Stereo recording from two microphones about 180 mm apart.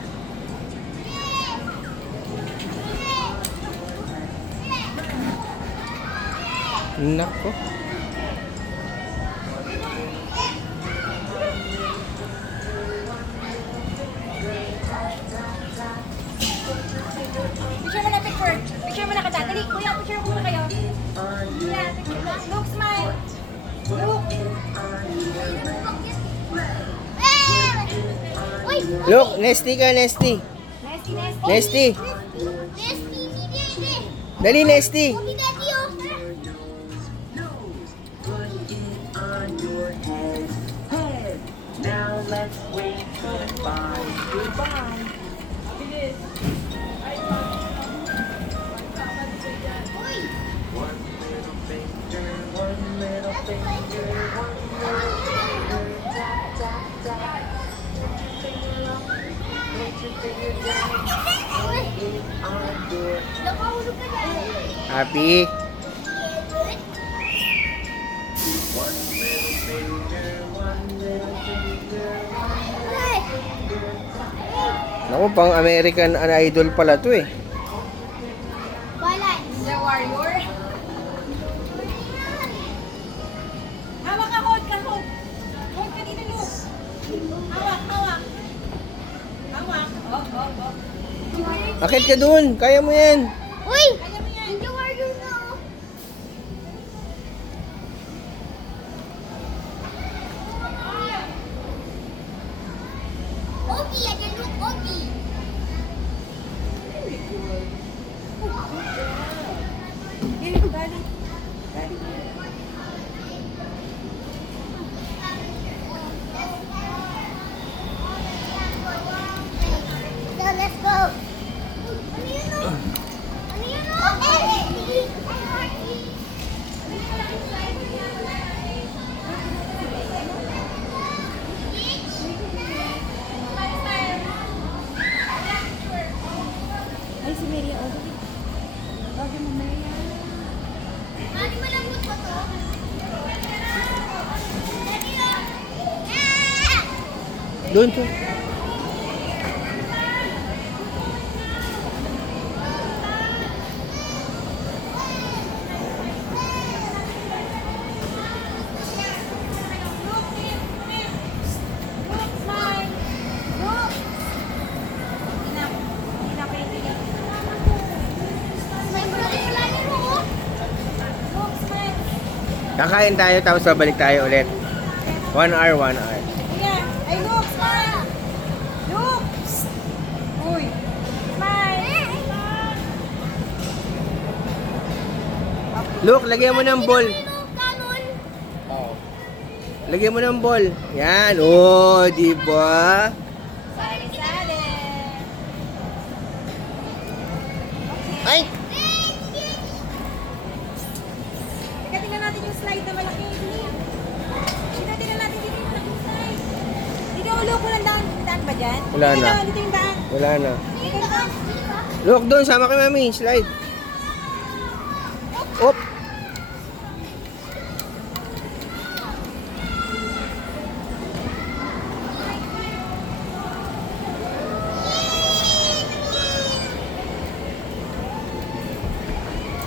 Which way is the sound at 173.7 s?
5° left (ahead or behind).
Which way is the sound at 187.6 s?
10° left (ahead or behind).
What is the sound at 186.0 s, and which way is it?
A man's voice, 20° left (ahead or behind).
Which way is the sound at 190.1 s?
15° left (ahead or behind).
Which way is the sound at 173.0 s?
25° left (ahead or behind).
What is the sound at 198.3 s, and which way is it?
Music, 15° left (ahead or behind).